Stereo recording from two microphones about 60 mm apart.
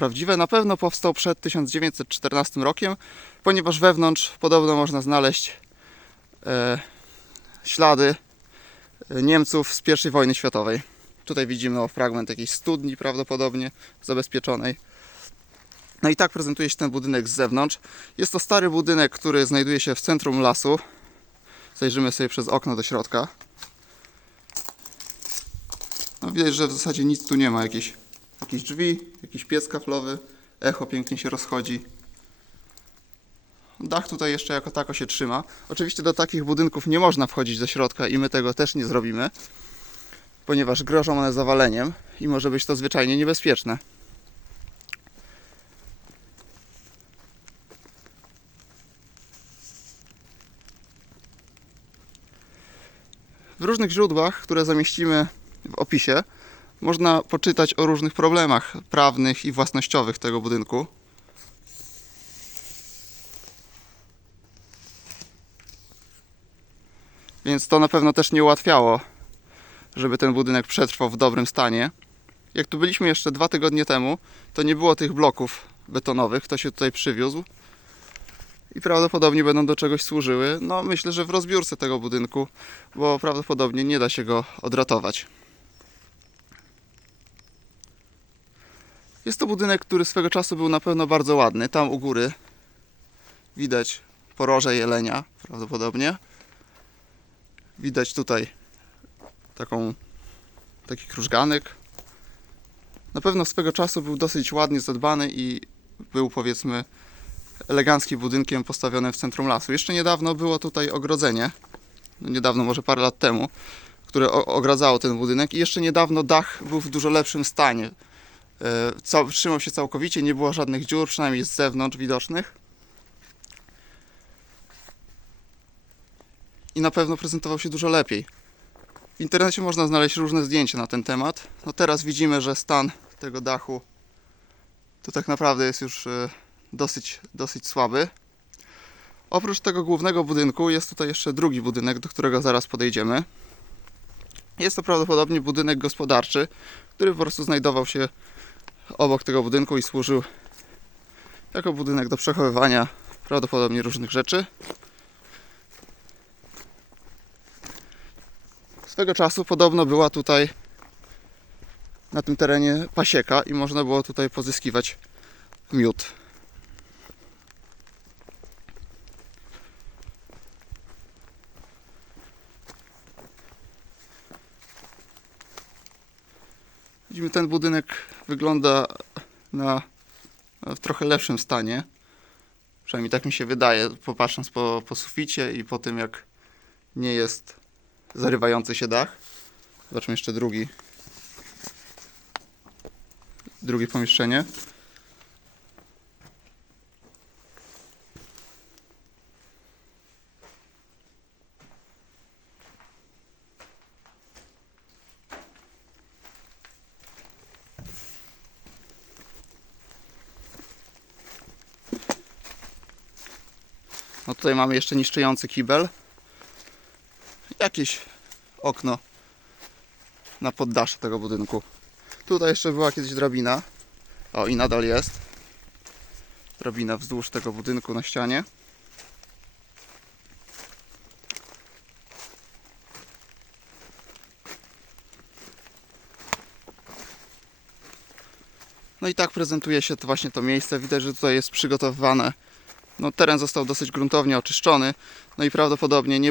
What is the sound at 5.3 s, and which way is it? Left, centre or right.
Speech, right.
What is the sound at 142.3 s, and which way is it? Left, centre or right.
Speech, right.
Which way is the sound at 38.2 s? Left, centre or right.
Right.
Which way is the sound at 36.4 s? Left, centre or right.
Right.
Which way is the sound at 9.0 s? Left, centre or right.
Right.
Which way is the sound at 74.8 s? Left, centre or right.
Right.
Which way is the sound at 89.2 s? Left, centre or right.
Right.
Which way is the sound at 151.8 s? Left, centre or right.
Right.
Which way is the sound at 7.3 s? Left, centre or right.
Right.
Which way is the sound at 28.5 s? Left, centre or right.
Right.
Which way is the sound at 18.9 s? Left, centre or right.
Right.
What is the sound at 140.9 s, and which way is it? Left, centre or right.
Speech, right.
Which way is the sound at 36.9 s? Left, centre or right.
Right.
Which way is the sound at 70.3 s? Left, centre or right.
Centre.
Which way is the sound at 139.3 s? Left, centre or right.
Right.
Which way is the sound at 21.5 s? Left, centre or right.
Right.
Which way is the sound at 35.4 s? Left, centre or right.
Right.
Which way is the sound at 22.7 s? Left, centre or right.
Right.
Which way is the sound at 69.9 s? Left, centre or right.
Right.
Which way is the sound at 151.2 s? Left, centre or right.
Right.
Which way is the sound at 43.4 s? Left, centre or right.
Right.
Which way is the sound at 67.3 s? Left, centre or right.
Right.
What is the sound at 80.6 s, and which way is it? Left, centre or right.
Speech, right.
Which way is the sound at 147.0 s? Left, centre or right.
Right.